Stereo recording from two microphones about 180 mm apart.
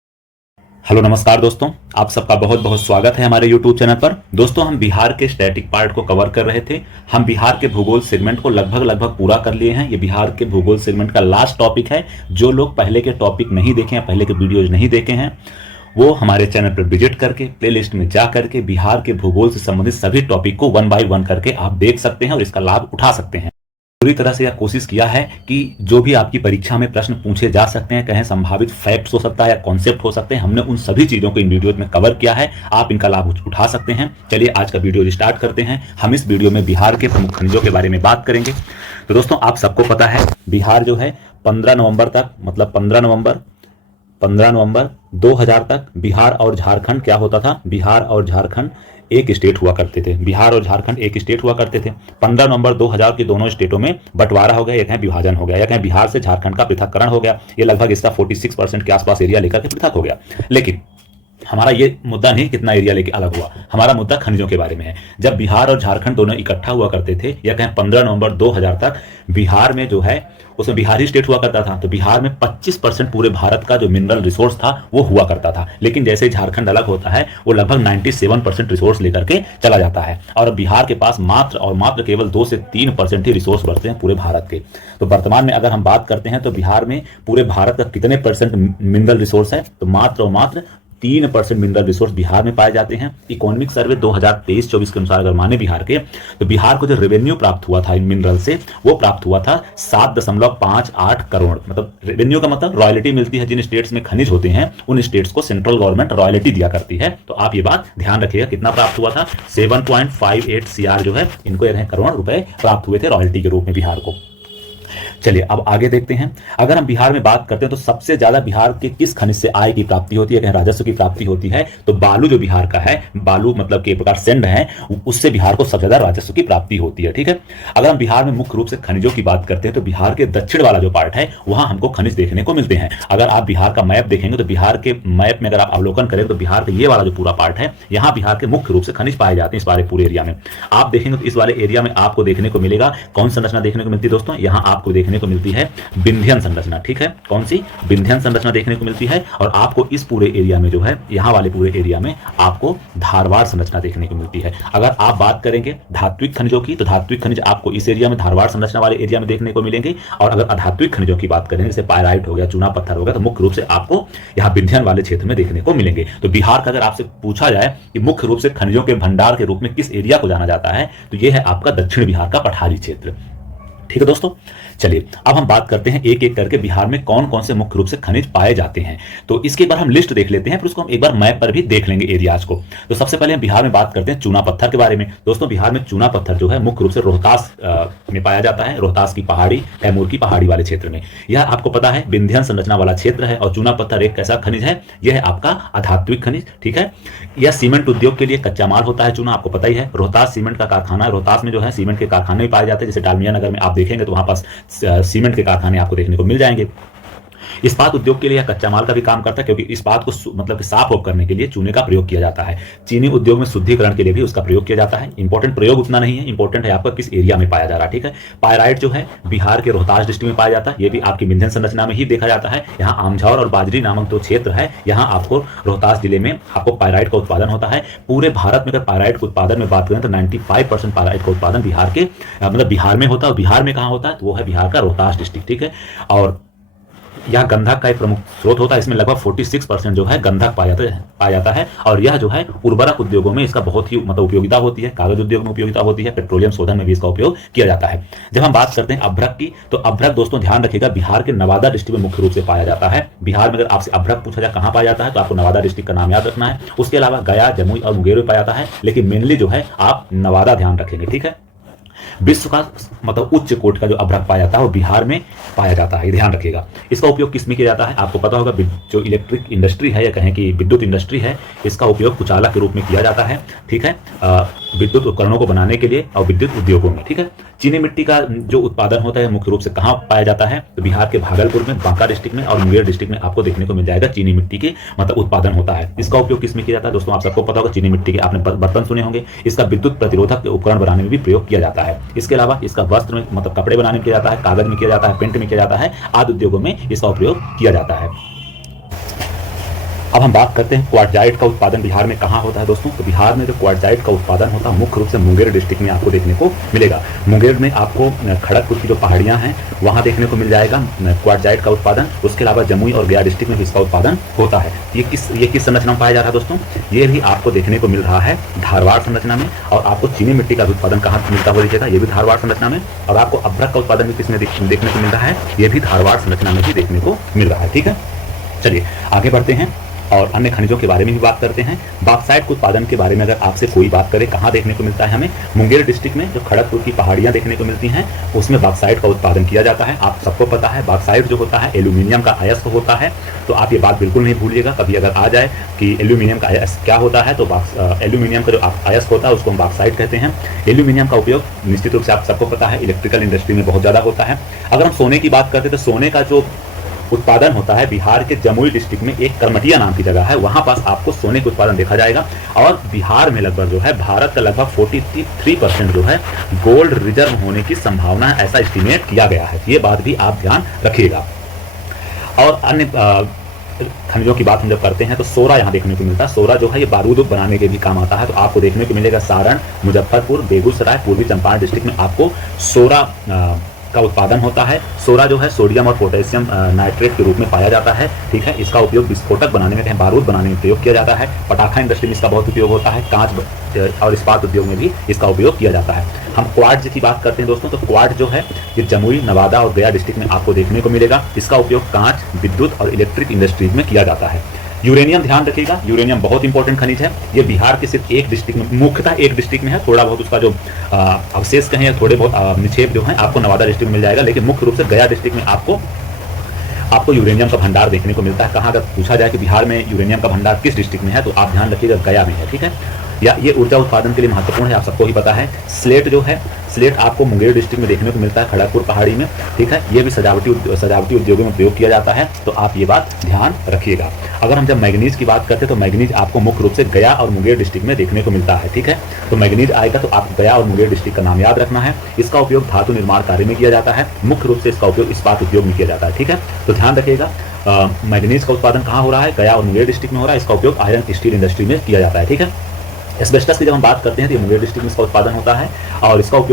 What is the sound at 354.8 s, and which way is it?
Speech, 35° left (ahead or behind).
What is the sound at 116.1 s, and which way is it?
Speech, 40° left (ahead or behind).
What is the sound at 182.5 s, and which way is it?
Speech, 40° left (ahead or behind).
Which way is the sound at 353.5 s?
35° left (ahead or behind).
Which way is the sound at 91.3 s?
35° left (ahead or behind).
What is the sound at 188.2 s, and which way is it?
Speech, 40° left (ahead or behind).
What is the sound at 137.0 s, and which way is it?
Speech, 35° left (ahead or behind).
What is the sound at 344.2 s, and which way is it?
Speech, 40° left (ahead or behind).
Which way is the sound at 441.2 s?
45° left (ahead or behind).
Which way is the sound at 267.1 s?
35° left (ahead or behind).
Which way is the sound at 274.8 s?
35° left (ahead or behind).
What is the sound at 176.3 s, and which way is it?
Speech, 45° left (ahead or behind).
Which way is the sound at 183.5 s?
40° left (ahead or behind).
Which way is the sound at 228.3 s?
40° left (ahead or behind).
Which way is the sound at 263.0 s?
35° left (ahead or behind).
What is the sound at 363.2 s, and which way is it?
Speech, 40° left (ahead or behind).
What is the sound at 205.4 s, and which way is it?
Speech, 35° left (ahead or behind).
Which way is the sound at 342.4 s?
40° left (ahead or behind).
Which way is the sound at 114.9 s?
40° left (ahead or behind).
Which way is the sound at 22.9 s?
20° left (ahead or behind).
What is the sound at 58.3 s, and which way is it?
A man's voice, 25° left (ahead or behind).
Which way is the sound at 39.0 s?
70° left (ahead or behind).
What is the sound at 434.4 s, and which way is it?
Speech, 45° left (ahead or behind).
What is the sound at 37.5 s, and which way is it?
Speech, 70° left (ahead or behind).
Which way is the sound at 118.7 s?
25° left (ahead or behind).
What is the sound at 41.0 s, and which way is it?
A man's voice, 30° left (ahead or behind).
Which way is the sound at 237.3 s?
35° left (ahead or behind).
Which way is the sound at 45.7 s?
30° left (ahead or behind).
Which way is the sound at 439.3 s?
40° left (ahead or behind).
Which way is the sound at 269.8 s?
30° left (ahead or behind).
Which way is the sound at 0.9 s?
25° left (ahead or behind).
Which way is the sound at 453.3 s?
35° left (ahead or behind).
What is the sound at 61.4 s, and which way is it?
Speech, 30° left (ahead or behind).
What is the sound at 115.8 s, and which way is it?
A man's voice, 55° left (ahead or behind).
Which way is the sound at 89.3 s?
30° left (ahead or behind).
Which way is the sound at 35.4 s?
25° left (ahead or behind).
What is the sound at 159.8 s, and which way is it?
Speech, 35° left (ahead or behind).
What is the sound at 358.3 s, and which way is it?
Speech, 35° left (ahead or behind).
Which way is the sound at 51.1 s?
30° left (ahead or behind).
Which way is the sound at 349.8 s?
40° left (ahead or behind).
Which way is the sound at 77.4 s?
25° left (ahead or behind).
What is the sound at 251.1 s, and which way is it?
A man's voice, 30° left (ahead or behind).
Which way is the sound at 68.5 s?
35° left (ahead or behind).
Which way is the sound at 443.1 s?
40° left (ahead or behind).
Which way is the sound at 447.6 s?
45° left (ahead or behind).